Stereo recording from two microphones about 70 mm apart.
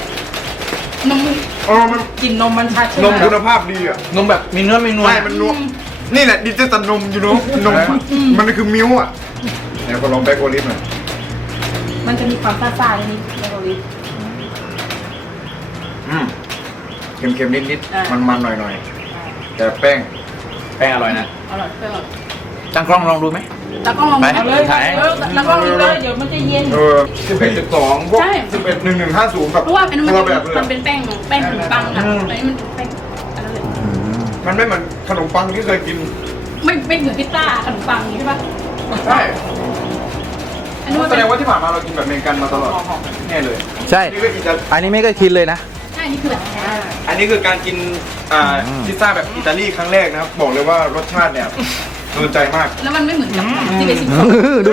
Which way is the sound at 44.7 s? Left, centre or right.
Right.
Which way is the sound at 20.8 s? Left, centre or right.
Left.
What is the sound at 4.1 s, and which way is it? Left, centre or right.
Speech, left.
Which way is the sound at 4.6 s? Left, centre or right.
Centre.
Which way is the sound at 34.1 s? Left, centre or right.
Centre.